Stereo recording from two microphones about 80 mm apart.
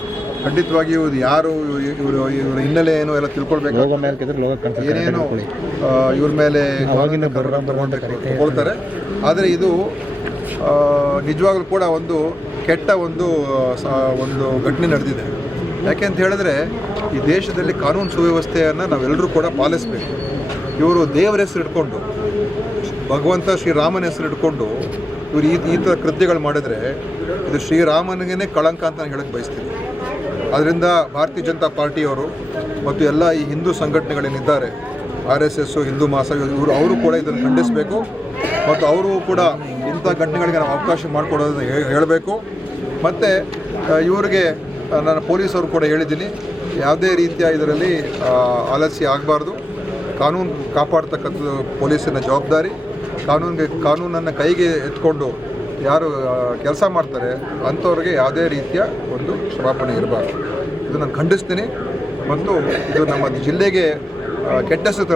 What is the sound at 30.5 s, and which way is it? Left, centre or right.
A man's voice, centre.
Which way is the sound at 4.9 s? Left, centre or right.
Centre.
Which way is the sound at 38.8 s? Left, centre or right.
Centre.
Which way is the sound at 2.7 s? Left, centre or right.
Centre.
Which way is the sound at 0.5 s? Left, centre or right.
Centre.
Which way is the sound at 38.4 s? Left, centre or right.
Centre.